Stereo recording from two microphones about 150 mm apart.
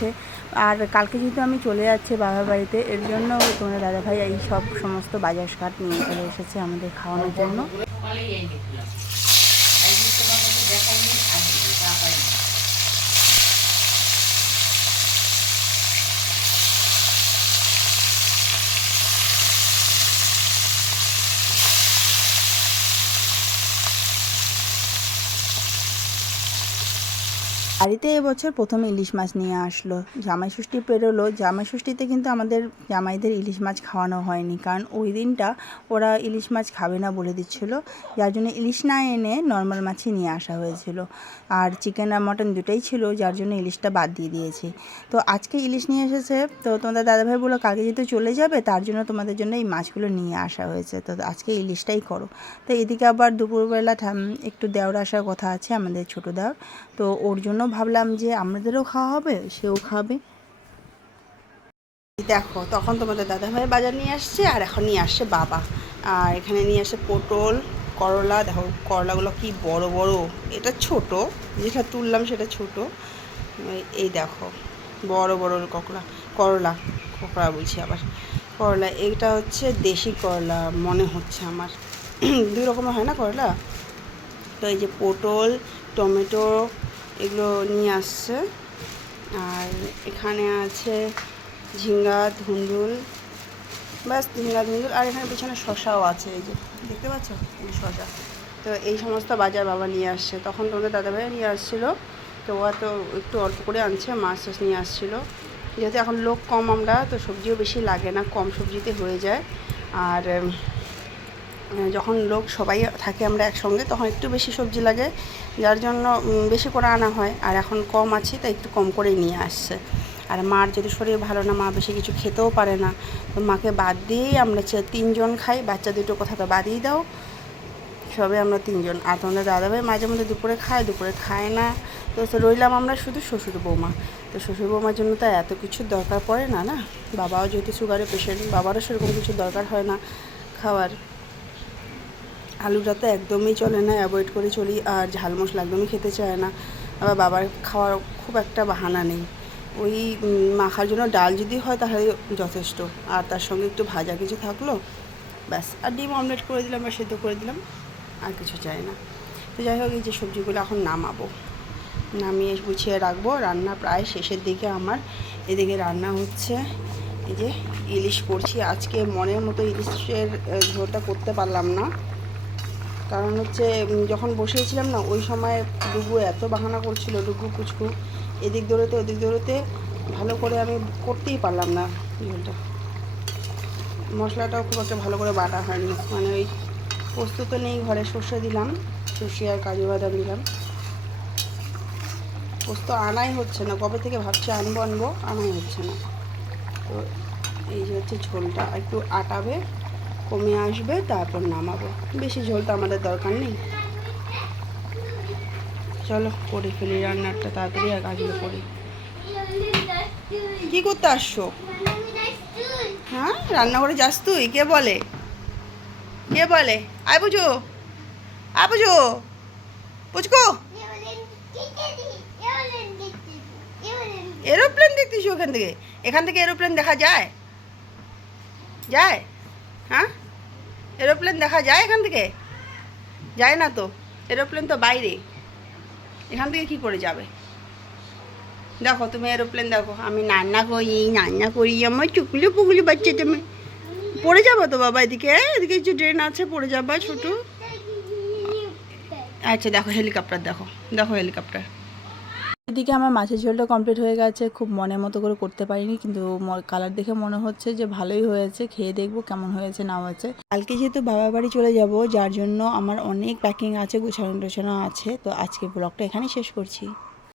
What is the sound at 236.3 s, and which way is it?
A man's voice, centre (ahead or behind).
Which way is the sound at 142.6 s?
10° left (ahead or behind).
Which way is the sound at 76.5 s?
15° left (ahead or behind).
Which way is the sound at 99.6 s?
15° left (ahead or behind).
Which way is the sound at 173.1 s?
Centre (ahead or behind).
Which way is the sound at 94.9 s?
Centre (ahead or behind).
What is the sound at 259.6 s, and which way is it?
Speech, 30° left (ahead or behind).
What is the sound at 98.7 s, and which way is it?
Speech, 5° left (ahead or behind).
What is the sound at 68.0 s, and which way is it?
Speech, 15° left (ahead or behind).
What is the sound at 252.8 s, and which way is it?
Speech, 30° left (ahead or behind).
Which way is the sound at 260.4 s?
50° left (ahead or behind).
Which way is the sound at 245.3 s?
5° left (ahead or behind).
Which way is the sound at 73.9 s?
Centre (ahead or behind).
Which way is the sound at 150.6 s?
10° left (ahead or behind).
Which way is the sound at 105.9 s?
5° left (ahead or behind).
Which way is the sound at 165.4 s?
Centre (ahead or behind).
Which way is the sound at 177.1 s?
5° left (ahead or behind).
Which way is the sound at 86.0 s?
15° left (ahead or behind).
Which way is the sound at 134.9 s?
5° left (ahead or behind).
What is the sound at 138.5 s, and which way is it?
Speech, 15° left (ahead or behind).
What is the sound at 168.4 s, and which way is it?
Speech, 10° left (ahead or behind).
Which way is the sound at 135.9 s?
20° left (ahead or behind).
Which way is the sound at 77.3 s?
Centre (ahead or behind).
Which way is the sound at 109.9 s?
15° left (ahead or behind).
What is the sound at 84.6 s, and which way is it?
Speech, centre (ahead or behind).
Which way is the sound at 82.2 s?
Centre (ahead or behind).